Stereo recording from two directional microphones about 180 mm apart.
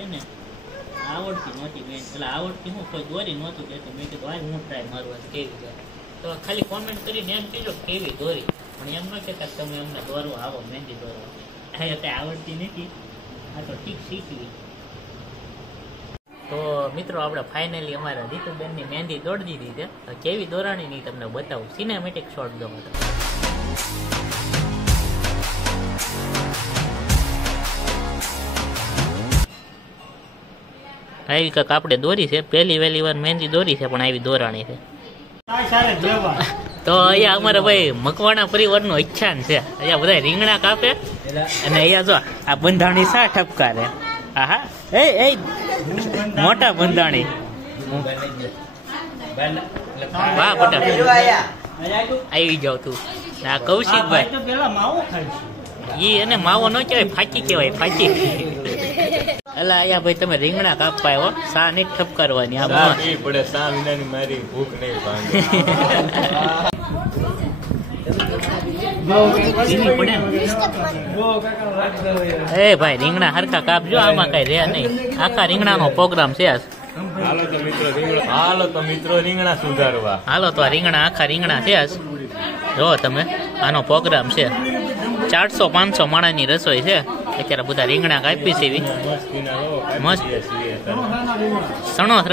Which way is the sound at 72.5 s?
Centre (ahead or behind).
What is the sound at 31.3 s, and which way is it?
Speech, centre (ahead or behind).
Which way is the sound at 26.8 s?
Centre (ahead or behind).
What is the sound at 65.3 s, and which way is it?
A man's voice, 15° left (ahead or behind).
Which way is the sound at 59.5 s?
15° left (ahead or behind).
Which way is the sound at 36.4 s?
5° right (ahead or behind).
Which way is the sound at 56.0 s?
5° right (ahead or behind).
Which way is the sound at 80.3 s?
Centre (ahead or behind).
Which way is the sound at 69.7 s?
Centre (ahead or behind).